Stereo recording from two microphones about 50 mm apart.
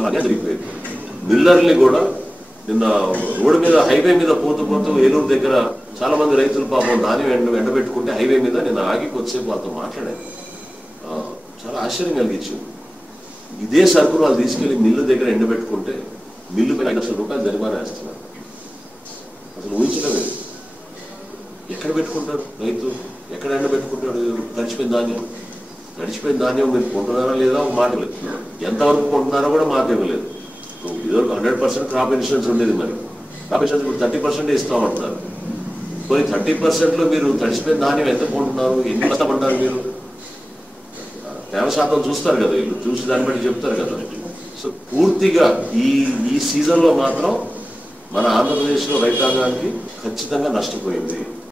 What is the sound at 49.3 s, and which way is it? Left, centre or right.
A man's voice, right.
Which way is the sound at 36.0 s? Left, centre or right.
Centre.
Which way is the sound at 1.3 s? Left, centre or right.
Centre.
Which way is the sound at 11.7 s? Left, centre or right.
Centre.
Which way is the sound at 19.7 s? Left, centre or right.
Right.